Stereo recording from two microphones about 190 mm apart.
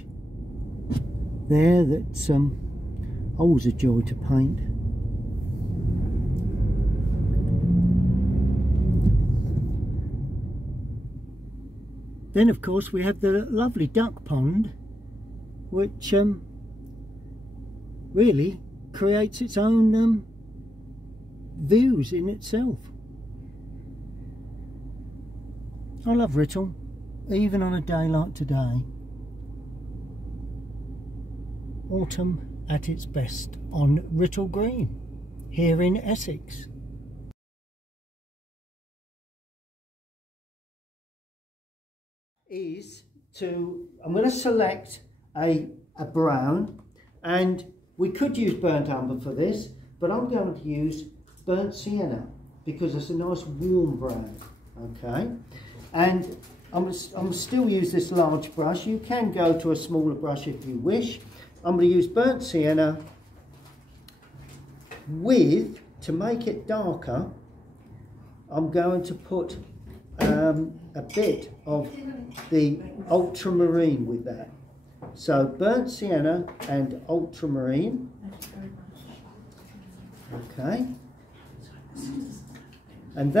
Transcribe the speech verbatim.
there that's um, always a joy to paint. Then of course we have the lovely duck pond, which um, really creates its own um, views in itself. I love Writtle, even on a day like today. Autumn at its best on Writtle Green, here in Essex. Is to, I'm going to select a, a brown, and we could use burnt umber for this, but I'm going to use burnt sienna because it's a nice warm brown, okay? And I'm, I'm still use this large brush. You can go to a smaller brush if you wish. I'm going to use burnt sienna with, to make it darker, I'm going to put um, a bit of the ultramarine with that. So burnt sienna and ultramarine. Okay. And that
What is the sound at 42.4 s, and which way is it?
A woman's voice, 55° left (ahead or behind).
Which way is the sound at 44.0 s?
35° left (ahead or behind).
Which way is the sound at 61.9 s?
Centre (ahead or behind).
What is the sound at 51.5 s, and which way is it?
Speech, 30° left (ahead or behind).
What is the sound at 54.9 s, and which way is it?
Speech, 25° left (ahead or behind).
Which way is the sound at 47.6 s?
25° left (ahead or behind).